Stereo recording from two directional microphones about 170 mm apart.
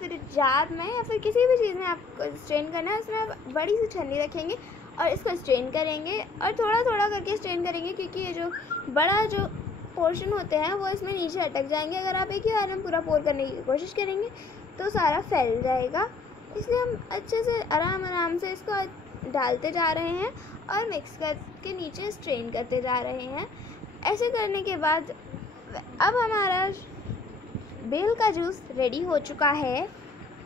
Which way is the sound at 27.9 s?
15° left (ahead or behind).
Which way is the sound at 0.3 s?
20° left (ahead or behind).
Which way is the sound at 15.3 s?
20° left (ahead or behind).